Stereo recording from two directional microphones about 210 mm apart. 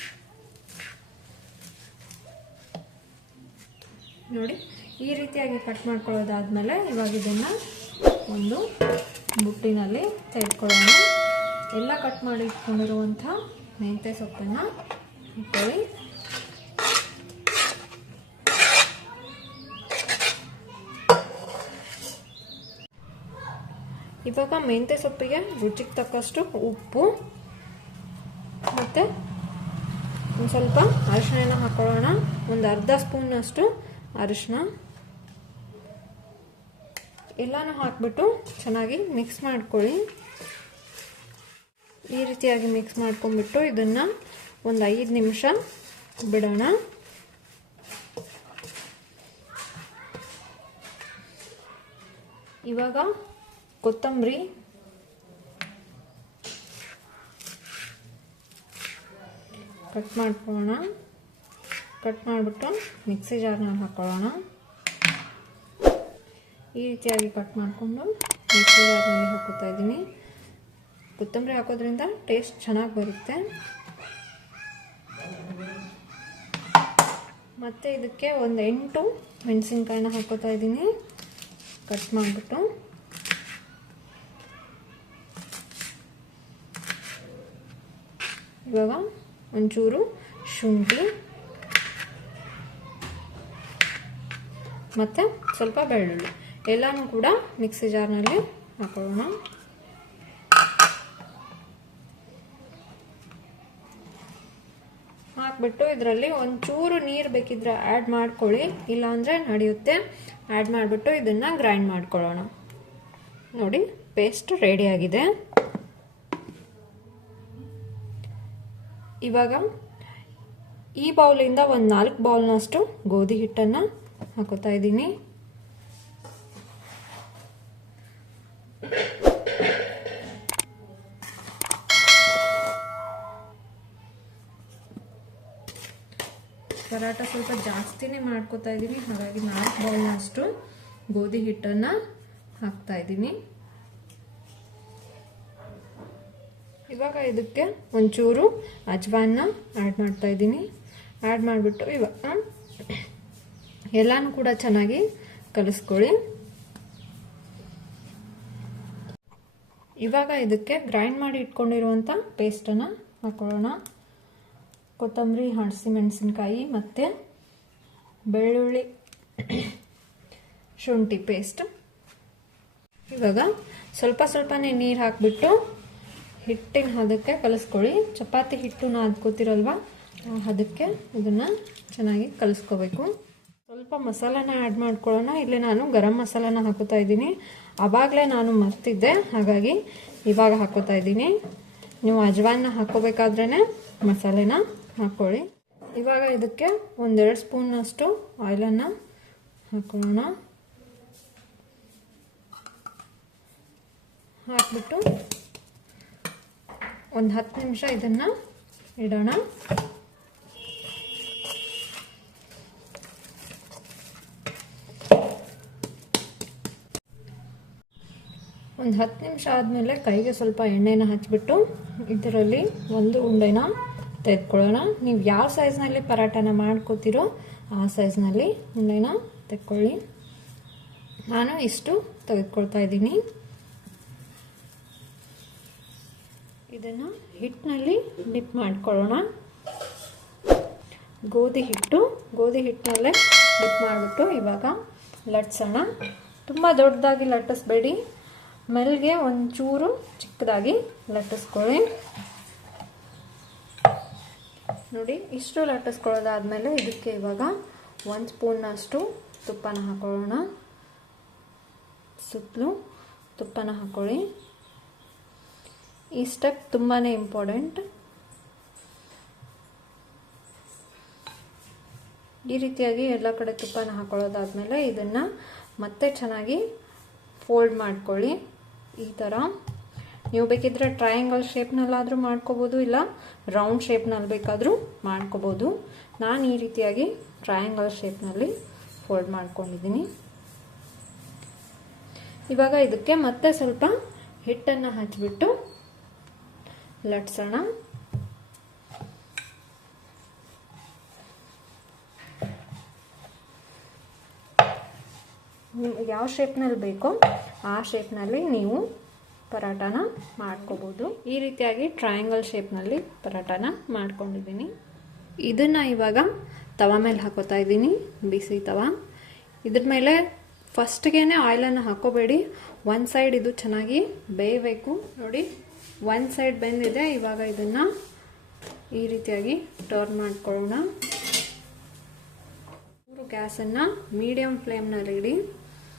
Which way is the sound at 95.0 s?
40° left (ahead or behind).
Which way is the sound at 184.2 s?
35° left (ahead or behind).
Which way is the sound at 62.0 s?
35° left (ahead or behind).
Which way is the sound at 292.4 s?
20° left (ahead or behind).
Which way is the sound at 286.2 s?
30° left (ahead or behind).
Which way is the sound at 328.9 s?
40° left (ahead or behind).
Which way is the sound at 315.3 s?
40° left (ahead or behind).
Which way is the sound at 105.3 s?
40° left (ahead or behind).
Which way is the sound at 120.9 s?
40° left (ahead or behind).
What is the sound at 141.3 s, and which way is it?
A woman's voice, 50° left (ahead or behind).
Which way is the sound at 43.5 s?
45° left (ahead or behind).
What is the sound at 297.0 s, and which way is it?
A woman's voice, 35° left (ahead or behind).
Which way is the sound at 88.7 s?
35° left (ahead or behind).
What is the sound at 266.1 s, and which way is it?
Speech, 20° left (ahead or behind).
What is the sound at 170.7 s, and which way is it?
A woman's voice, 35° left (ahead or behind).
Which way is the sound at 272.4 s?
20° left (ahead or behind).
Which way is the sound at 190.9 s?
40° left (ahead or behind).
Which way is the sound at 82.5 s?
40° left (ahead or behind).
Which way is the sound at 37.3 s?
35° left (ahead or behind).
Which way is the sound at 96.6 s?
40° left (ahead or behind).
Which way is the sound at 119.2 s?
40° left (ahead or behind).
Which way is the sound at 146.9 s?
40° left (ahead or behind).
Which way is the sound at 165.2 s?
30° left (ahead or behind).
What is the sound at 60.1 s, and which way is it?
Speech, 35° left (ahead or behind).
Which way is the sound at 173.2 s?
40° left (ahead or behind).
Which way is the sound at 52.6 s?
30° left (ahead or behind).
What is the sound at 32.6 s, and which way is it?
A woman's voice, 45° left (ahead or behind).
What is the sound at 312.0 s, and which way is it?
A woman's voice, 30° left (ahead or behind).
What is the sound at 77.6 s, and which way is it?
A woman's voice, 35° left (ahead or behind).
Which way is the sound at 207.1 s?
45° left (ahead or behind).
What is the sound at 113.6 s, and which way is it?
A woman's voice, 35° left (ahead or behind).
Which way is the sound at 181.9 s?
40° left (ahead or behind).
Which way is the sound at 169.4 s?
30° left (ahead or behind).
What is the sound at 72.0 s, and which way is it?
A woman's voice, 40° left (ahead or behind).